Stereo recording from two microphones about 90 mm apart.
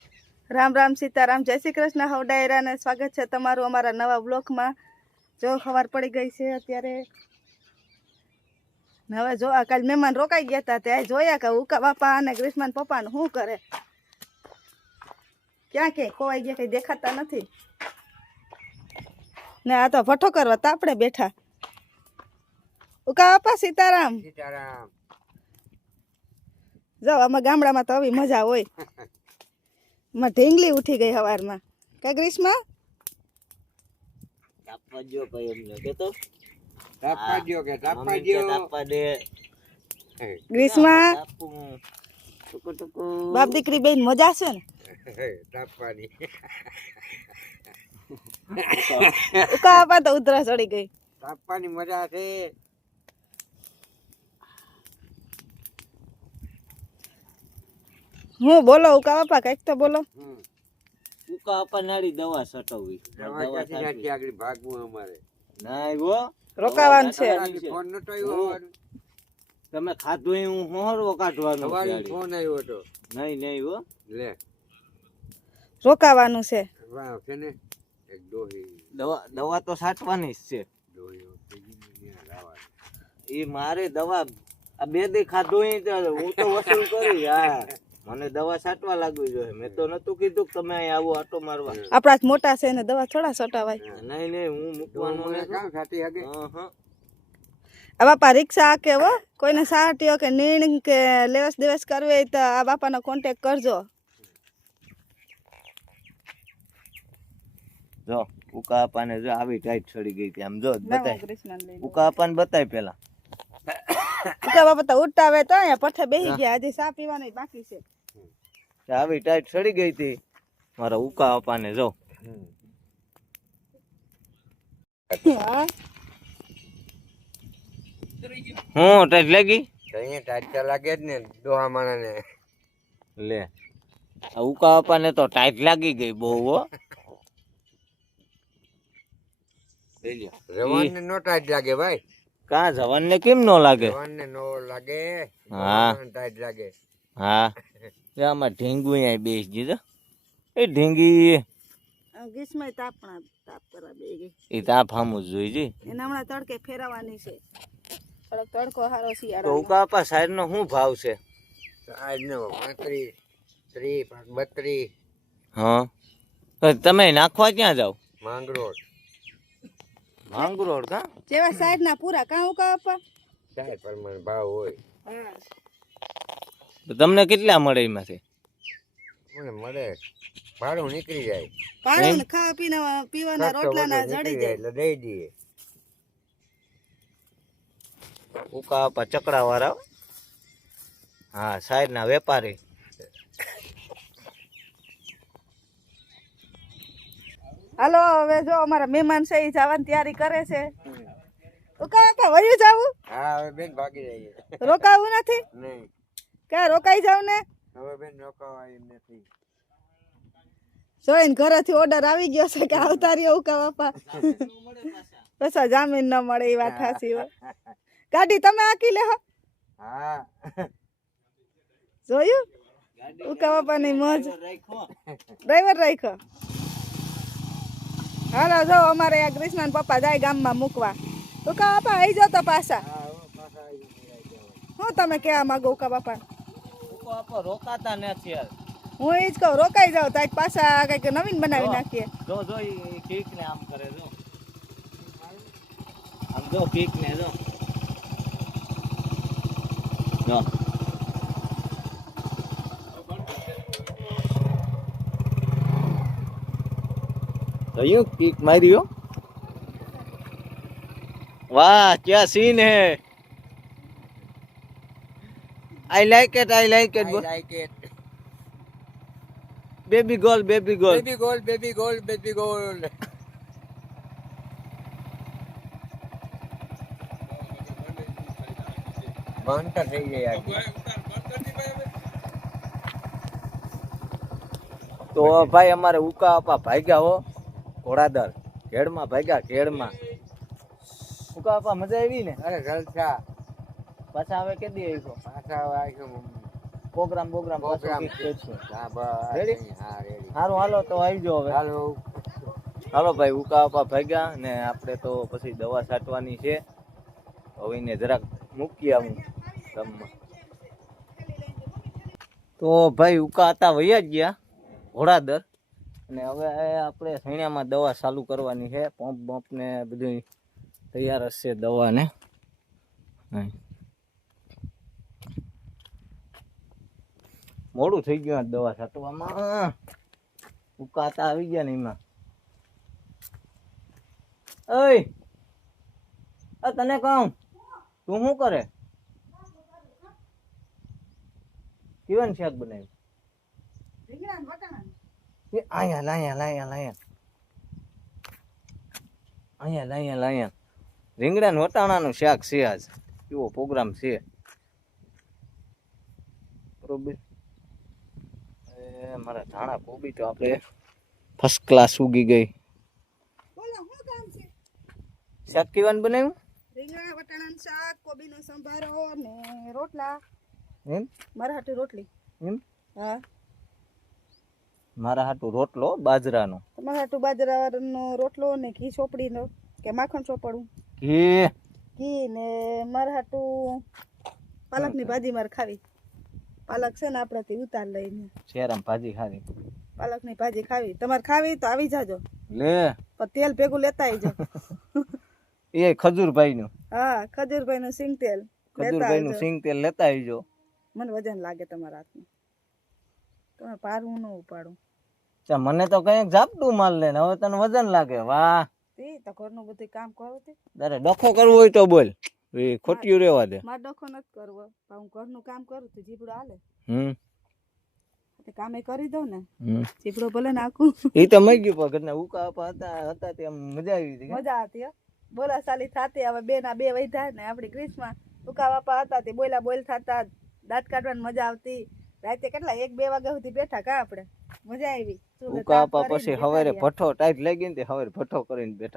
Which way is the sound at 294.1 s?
15° right (ahead or behind).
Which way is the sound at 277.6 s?
Centre (ahead or behind).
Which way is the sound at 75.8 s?
20° left (ahead or behind).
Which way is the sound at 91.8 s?
15° left (ahead or behind).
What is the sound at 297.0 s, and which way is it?
Speech, 15° right (ahead or behind).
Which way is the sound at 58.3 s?
5° left (ahead or behind).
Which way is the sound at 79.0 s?
45° left (ahead or behind).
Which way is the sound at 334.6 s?
10° left (ahead or behind).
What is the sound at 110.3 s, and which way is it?
Speech, 40° right (ahead or behind).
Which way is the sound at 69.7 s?
45° left (ahead or behind).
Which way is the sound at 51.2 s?
30° right (ahead or behind).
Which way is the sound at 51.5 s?
45° right (ahead or behind).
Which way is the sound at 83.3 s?
15° left (ahead or behind).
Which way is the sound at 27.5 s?
5° left (ahead or behind).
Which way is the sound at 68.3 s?
45° right (ahead or behind).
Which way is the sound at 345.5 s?
5° left (ahead or behind).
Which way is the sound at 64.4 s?
30° right (ahead or behind).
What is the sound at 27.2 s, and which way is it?
Speech, 30° left (ahead or behind).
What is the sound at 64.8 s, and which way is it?
Speech, 50° right (ahead or behind).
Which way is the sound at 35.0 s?
30° left (ahead or behind).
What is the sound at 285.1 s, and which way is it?
Speech, 25° right (ahead or behind).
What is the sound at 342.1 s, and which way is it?
Speech, 10° left (ahead or behind).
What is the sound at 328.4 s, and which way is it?
Speech, 10° left (ahead or behind).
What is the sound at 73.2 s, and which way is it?
Speech, 55° left (ahead or behind).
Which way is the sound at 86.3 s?
60° right (ahead or behind).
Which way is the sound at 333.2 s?
5° right (ahead or behind).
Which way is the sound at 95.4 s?
30° right (ahead or behind).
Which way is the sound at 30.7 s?
25° left (ahead or behind).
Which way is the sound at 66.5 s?
25° left (ahead or behind).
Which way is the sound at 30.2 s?
40° left (ahead or behind).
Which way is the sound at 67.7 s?
50° right (ahead or behind).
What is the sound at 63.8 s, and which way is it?
Speech, 50° right (ahead or behind).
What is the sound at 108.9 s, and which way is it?
Speech, 25° right (ahead or behind).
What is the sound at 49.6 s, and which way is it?
Speech, 20° left (ahead or behind).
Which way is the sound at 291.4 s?
20° right (ahead or behind).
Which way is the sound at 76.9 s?
55° right (ahead or behind).